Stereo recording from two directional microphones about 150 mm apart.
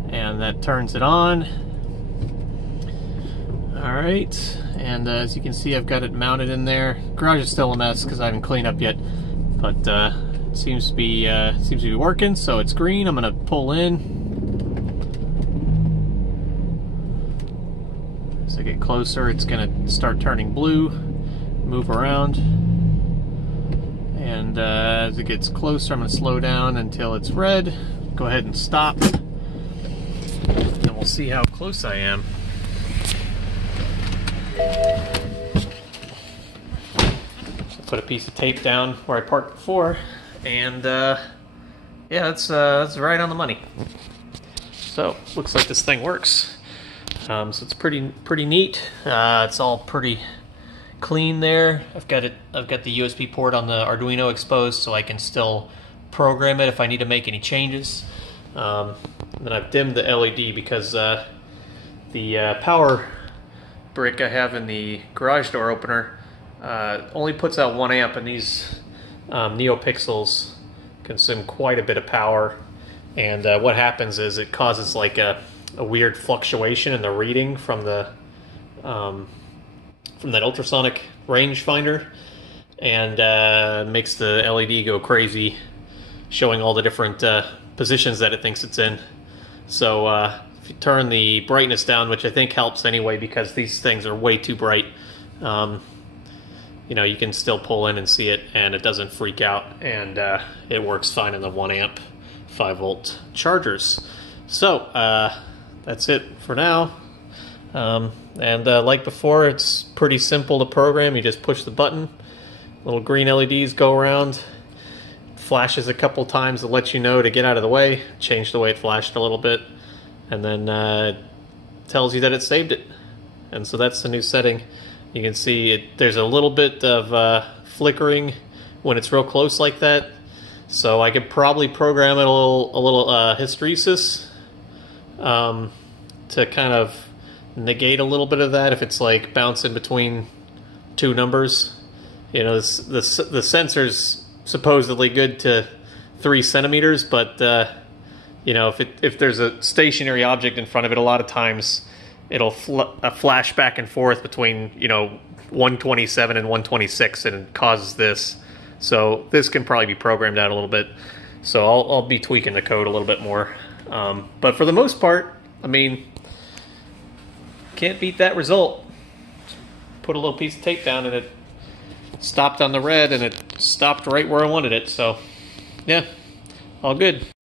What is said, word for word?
and that turns it on. Alright, and uh, as you can see, I've got it mounted in there. Garage is still a mess because I haven't cleaned up yet, but uh, it seems to be uh, seems to be working. So it's green. I'm gonna pull in as I get closer. It's gonna start turning blue, move around, and uh, as it gets closer, I'm gonna slow down until it's red. Go ahead and stop, and we'll see how close I am. So put a piece of tape down where I parked before, and uh, yeah, that's uh, that's right on the money. So looks like this thing works. Um, so it's pretty pretty neat. Uh, it's all pretty clean there. I've got it. I've got the U S B port on the Arduino exposed, so I can still program it if I need to make any changes. Um, and then I've dimmed the L E D because uh, the uh, power brick I have in the garage door opener uh, only puts out one amp, and these um, NeoPixels consume quite a bit of power. And uh, what happens is it causes like a, a weird fluctuation in the reading from the um, from that ultrasonic rangefinder, and uh, makes the L E D go crazy, showing all the different uh, positions that it thinks it's in. So uh, if you turn the brightness down, which I think helps anyway because these things are way too bright, um, you know, you can still pull in and see it, and it doesn't freak out, and uh, it works fine in the one amp five volt chargers. So uh, that's it for now. Um, and uh, like before, it's pretty simple to program. You just push the button, little green L E Ds go around, flashes a couple times to let you know to get out of the way, change the way it flashed a little bit, and then uh, tells you that it saved it. And so that's the new setting. You can see it, there's a little bit of uh, flickering when it's real close like that. So I could probably program it a little, a little uh, hysteresis um, to kind of negate a little bit of that if it's like bouncing between two numbers. You know, this, this, the sensor's supposedly good to three centimeters, but uh, you know, if it if there's a stationary object in front of it, a lot of times it'll fl uh, flash back and forth between, you know, one twenty-seven and one twenty-six, and it causes this. So this can probably be programmed out a little bit. So I'll, I'll be tweaking the code a little bit more. Um, but for the most part, I mean, can't beat that result. Put a little piece of tape down and it stopped on the red, and it stopped right where I wanted it. So yeah, all good.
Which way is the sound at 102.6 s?
40° left (ahead or behind).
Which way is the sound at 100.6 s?
40° left (ahead or behind).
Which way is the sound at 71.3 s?
35° left (ahead or behind).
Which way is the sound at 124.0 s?
50° left (ahead or behind).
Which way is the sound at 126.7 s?
25° left (ahead or behind).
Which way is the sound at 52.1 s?
50° left (ahead or behind).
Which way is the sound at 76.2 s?
50° left (ahead or behind).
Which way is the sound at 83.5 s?
25° left (ahead or behind).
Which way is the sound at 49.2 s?
25° left (ahead or behind).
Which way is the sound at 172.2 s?
10° left (ahead or behind).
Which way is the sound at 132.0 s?
50° left (ahead or behind).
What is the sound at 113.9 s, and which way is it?
Speech, 25° left (ahead or behind).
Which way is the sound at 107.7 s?
40° left (ahead or behind).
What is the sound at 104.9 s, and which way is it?
Speech, 30° left (ahead or behind).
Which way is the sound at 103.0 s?
25° left (ahead or behind).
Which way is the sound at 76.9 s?
30° left (ahead or behind).